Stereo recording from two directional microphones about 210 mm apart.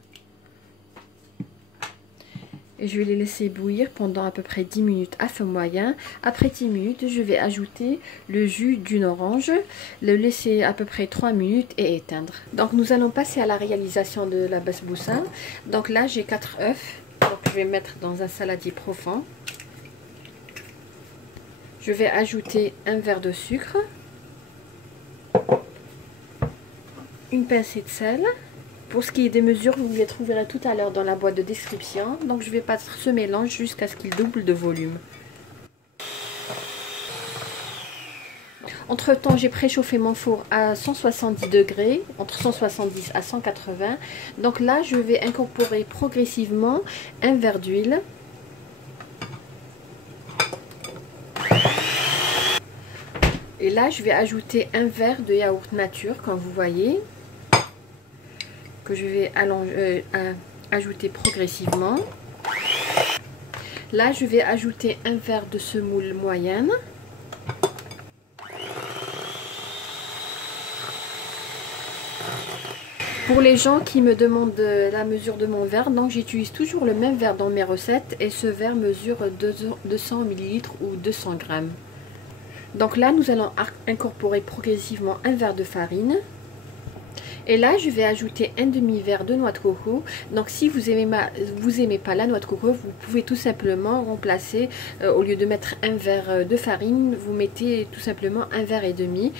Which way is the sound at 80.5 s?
45° left (ahead or behind).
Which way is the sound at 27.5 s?
50° left (ahead or behind).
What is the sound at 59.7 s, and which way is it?
Speech, 50° left (ahead or behind).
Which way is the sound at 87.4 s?
45° left (ahead or behind).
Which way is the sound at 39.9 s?
40° left (ahead or behind).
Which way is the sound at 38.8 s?
40° left (ahead or behind).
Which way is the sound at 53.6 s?
45° left (ahead or behind).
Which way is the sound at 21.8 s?
45° left (ahead or behind).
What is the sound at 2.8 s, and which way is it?
Speech, 50° left (ahead or behind).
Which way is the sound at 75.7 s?
45° left (ahead or behind).